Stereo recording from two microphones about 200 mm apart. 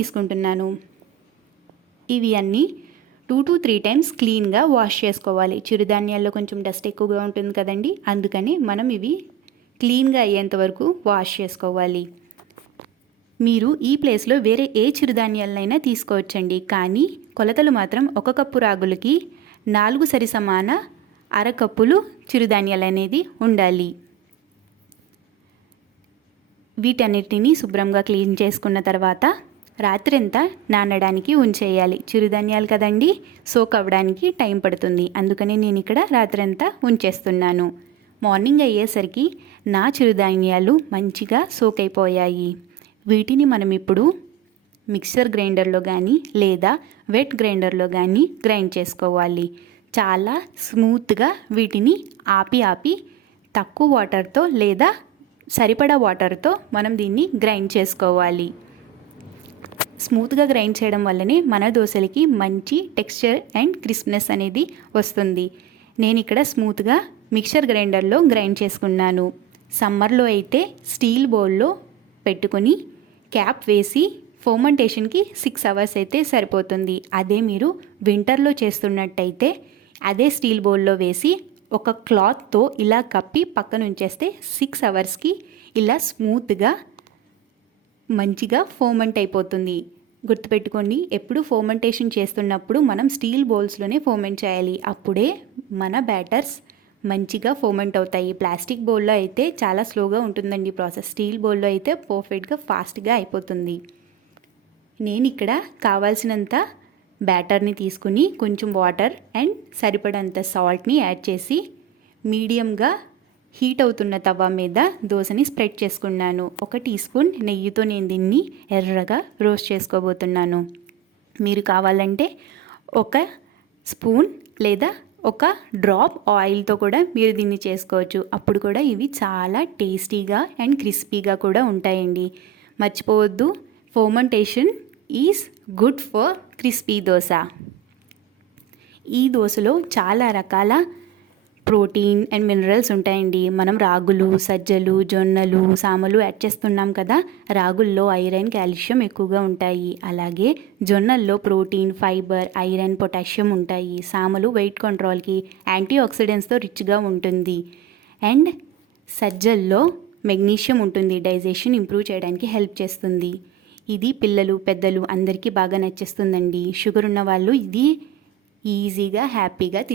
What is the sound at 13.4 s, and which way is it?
Speech, 55° right (ahead or behind).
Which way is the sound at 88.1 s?
45° right (ahead or behind).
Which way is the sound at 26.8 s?
55° right (ahead or behind).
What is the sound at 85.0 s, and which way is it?
A woman's voice, 50° right (ahead or behind).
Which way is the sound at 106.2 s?
50° right (ahead or behind).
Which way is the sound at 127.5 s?
55° right (ahead or behind).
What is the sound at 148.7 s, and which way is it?
Speech, 50° right (ahead or behind).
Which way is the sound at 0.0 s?
45° right (ahead or behind).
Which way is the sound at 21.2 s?
55° right (ahead or behind).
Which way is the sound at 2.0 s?
45° right (ahead or behind).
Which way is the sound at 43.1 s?
55° right (ahead or behind).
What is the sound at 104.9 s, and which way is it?
A woman's voice, 45° right (ahead or behind).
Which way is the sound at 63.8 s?
50° right (ahead or behind).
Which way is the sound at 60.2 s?
50° right (ahead or behind).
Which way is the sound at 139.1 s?
50° right (ahead or behind).